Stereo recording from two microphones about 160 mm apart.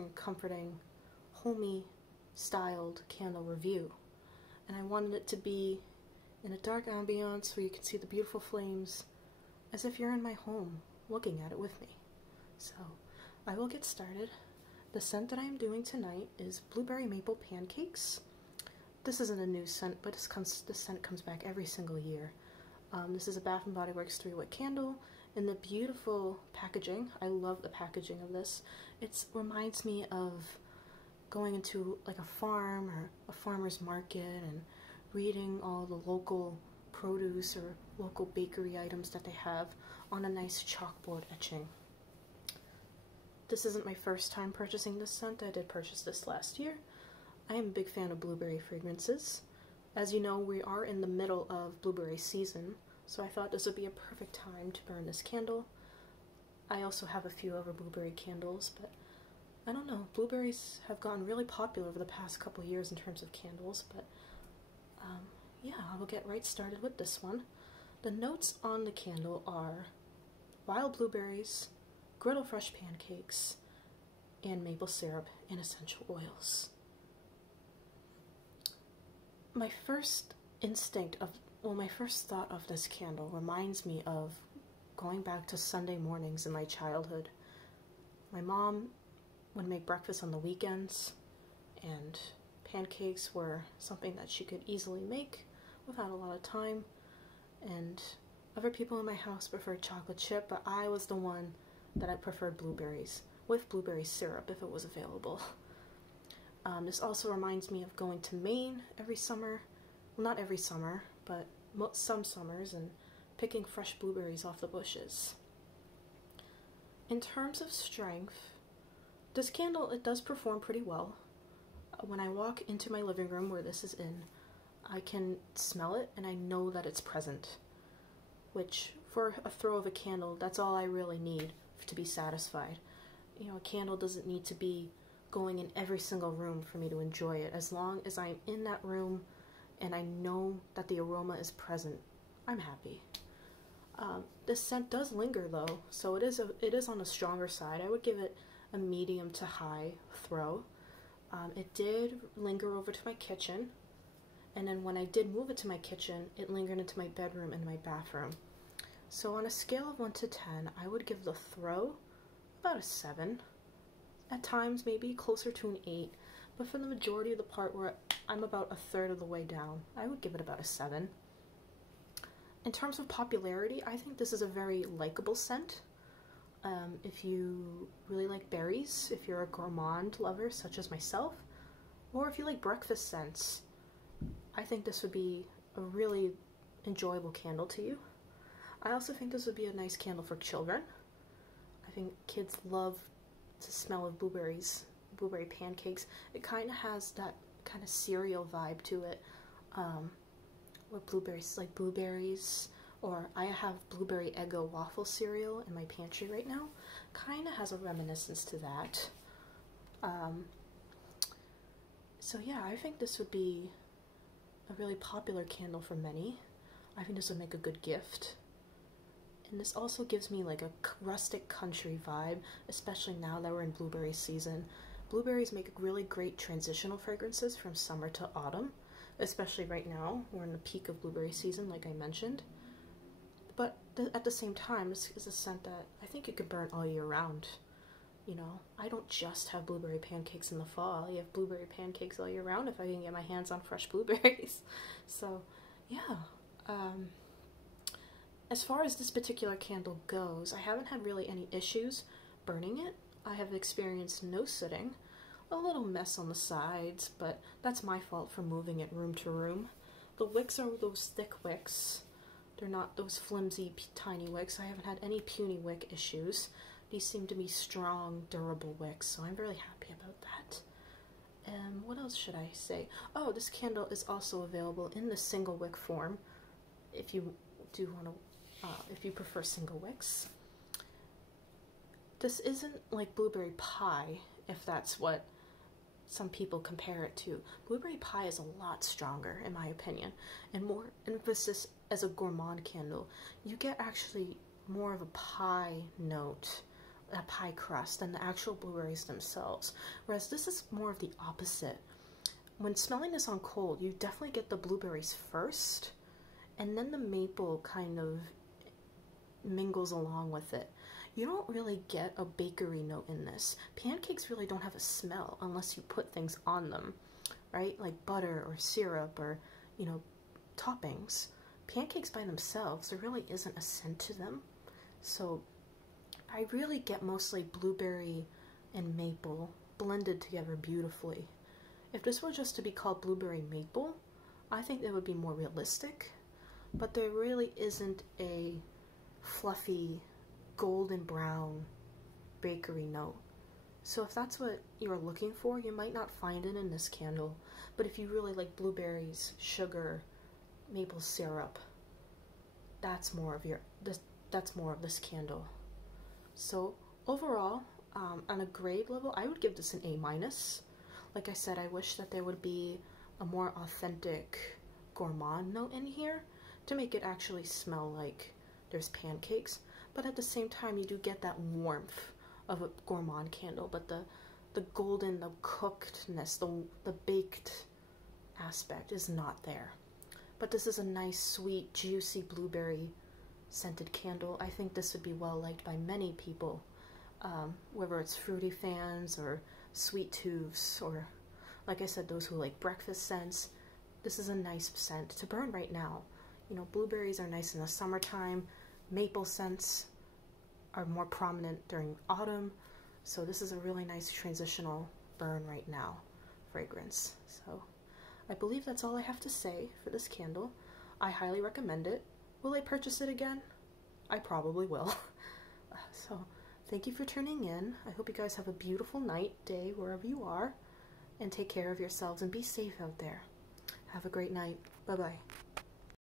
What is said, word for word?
comforting, homey styled candle review. And I wanted it to be in a dark ambiance where you can see the beautiful flames as if you're in my home looking at it with me. So I will get started. The scent that I am doing tonight is Blueberry Maple Pancakes. This isn't a new scent, but this, comes, this scent comes back every single year. Um, this is a Bath and Body Works three wick candle in the beautiful packaging. I love the packaging of this. It reminds me of going into like a farm or a farmer's market and reading all the local produce or local bakery items that they have on a nice chalkboard etching. This isn't my first time purchasing this scent. I did purchase this last year. I am a big fan of blueberry fragrances. As you know, we are in the middle of blueberry season, so I thought this would be a perfect time to burn this candle. I also have a few other blueberry candles, but I don't know, blueberries have gotten really popular over the past couple years in terms of candles, but um, yeah, I will get right started with this one. The notes on the candle are wild blueberries, griddle fresh pancakes, and maple syrup and essential oils. My first instinct of, well, my first thought of this candle reminds me of going back to Sunday mornings in my childhood. My mom would make breakfast on the weekends, and pancakes were something that she could easily make without a lot of time, and other people in my house preferred chocolate chip, but I was the one that I preferred blueberries, with blueberry syrup if it was available. Um, this also reminds me of going to Maine every summer, well, not every summer, but some summers, and picking fresh blueberries off the bushes. In terms of strength, this candle, it does perform pretty well. When I walk into my living room where this is in, I can smell it and I know that it's present, which for a throw of a candle, that's all I really need to be satisfied. You know, a candle doesn't need to be going in every single room for me to enjoy it. As long as I'm in that room and I know that the aroma is present, I'm happy. Um, this scent does linger though, so it is a, it is on the stronger side. I would give it a medium to high throw. Um, it did linger over to my kitchen, and then when I did move it to my kitchen, it lingered into my bedroom and my bathroom. So on a scale of one to ten, I would give the throw about a seven. At times, maybe closer to an eight, but for the majority of the part where I'm about a third of the way down, I would give it about a seven. In terms of popularity, I think this is a very likable scent. Um, if you really like berries, if you're a gourmand lover such as myself, or if you like breakfast scents, I think this would be a really enjoyable candle to you. I also think this would be a nice candle for children. I think kids love the smell of blueberries, blueberry pancakes. It kind of has that kind of cereal vibe to it, um, with blueberries, like blueberries, or I have blueberry Eggo waffle cereal in my pantry right now. Kind of has a reminiscence to that. Um, so yeah, I think this would be a really popular candle for many. I think this would make a good gift. And this also gives me like a rustic country vibe, especially now that we're in blueberry season. Blueberries make really great transitional fragrances from summer to autumn, especially right now. We're in the peak of blueberry season, like I mentioned. But th at the same time, this is a scent that I think you could burn all year round. You know, I don't just have blueberry pancakes in the fall. You have blueberry pancakes all year round if I can get my hands on fresh blueberries. So, yeah. Um, as far as this particular candle goes, I haven't had really any issues burning it. I have experienced no sitting, a little mess on the sides, but that's my fault for moving it room to room. The wicks are those thick wicks. They're not those flimsy, tiny wicks. I haven't had any puny wick issues. These seem to be strong, durable wicks, so I'm really happy about that. Um, what else should I say? Oh, this candle is also available in the single wick form, if you do want to, uh, if you prefer single wicks. This isn't like blueberry pie, if that's what some people compare it to. Blueberry pie is a lot stronger, in my opinion, and more emphasis as a gourmand candle. You get actually more of a pie note, a pie crust, than the actual blueberries themselves, whereas this is more of the opposite. When smelling this on cold, you definitely get the blueberries first, and then the maple kind of mingles along with it. You don't really get a bakery note in this. Pancakes really don't have a smell unless you put things on them, right? Like butter or syrup or, you know, toppings. Pancakes by themselves, there really isn't a scent to them. So I really get mostly blueberry and maple blended together beautifully. If this were just to be called blueberry maple, I think it would be more realistic, but there really isn't a fluffy golden brown bakery note. So if that's what you're looking for, you might not find it in this candle. But if you really like blueberries, sugar, maple syrup, that's more of your this that's more of this candle. So overall, um, on a grade level, I would give this an A minus. Like I said, I wish that there would be a more authentic gourmand note in here to make it actually smell like there's pancakes. But at the same time, you do get that warmth of a gourmand candle, but the the golden, the cookedness, the, the baked aspect is not there. But this is a nice, sweet, juicy blueberry scented candle. I think this would be well liked by many people, um, whether it's fruity fans or sweet tooths, or like I said, those who like breakfast scents. This is a nice scent to burn right now. You know, blueberries are nice in the summertime. Maple scents are more prominent during autumn, so this is a really nice transitional burn right now fragrance. So I believe that's all I have to say for this candle. I highly recommend it. Will I purchase it again? I probably will. So thank you for tuning in. I hope you guys have a beautiful night, day, wherever you are, and take care of yourselves and be safe out there. Have a great night. Bye-bye.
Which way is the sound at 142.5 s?
25° left (ahead or behind).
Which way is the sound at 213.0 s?
30° left (ahead or behind).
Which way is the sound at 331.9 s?
25° left (ahead or behind).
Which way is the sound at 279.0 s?
25° left (ahead or behind).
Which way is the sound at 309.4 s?
20° left (ahead or behind).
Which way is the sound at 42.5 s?
30° left (ahead or behind).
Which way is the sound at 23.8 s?
25° left (ahead or behind).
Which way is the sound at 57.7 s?
30° left (ahead or behind).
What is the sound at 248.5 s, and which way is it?
Speech, 30° left (ahead or behind).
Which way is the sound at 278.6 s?
35° left (ahead or behind).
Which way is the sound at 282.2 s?
25° left (ahead or behind).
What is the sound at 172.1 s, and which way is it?
A woman's voice, 20° left (ahead or behind).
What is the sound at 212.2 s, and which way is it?
Speech, 25° left (ahead or behind).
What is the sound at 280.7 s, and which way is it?
Computer keyboard, 25° left (ahead or behind).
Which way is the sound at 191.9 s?
25° left (ahead or behind).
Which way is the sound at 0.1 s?
25° left (ahead or behind).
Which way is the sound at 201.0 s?
20° left (ahead or behind).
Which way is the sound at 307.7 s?
20° left (ahead or behind).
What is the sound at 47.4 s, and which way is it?
Speech, 25° left (ahead or behind).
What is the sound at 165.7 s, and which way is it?
Speech, 25° left (ahead or behind).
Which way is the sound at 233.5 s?
25° left (ahead or behind).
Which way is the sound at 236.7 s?
25° left (ahead or behind).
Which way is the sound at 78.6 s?
30° left (ahead or behind).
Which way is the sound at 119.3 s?
30° left (ahead or behind).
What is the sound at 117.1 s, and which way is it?
Speech, 30° left (ahead or behind).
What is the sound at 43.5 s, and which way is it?
Speech, 25° left (ahead or behind).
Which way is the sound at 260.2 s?
40° left (ahead or behind).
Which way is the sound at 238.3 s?
25° left (ahead or behind).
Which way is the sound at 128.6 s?
25° left (ahead or behind).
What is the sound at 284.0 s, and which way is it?
A woman's voice, 30° left (ahead or behind).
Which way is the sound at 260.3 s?
40° left (ahead or behind).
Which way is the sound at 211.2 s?
25° left (ahead or behind).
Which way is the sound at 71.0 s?
25° left (ahead or behind).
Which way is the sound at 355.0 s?
25° left (ahead or behind).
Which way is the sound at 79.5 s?
25° left (ahead or behind).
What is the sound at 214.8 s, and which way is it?
A woman's voice, 25° left (ahead or behind).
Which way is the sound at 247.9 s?
30° left (ahead or behind).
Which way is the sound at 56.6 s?
25° left (ahead or behind).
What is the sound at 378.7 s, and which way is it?
A woman's voice, 20° left (ahead or behind).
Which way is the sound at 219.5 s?
25° left (ahead or behind).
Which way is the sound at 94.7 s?
25° left (ahead or behind).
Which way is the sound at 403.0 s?
20° left (ahead or behind).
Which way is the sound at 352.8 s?
25° left (ahead or behind).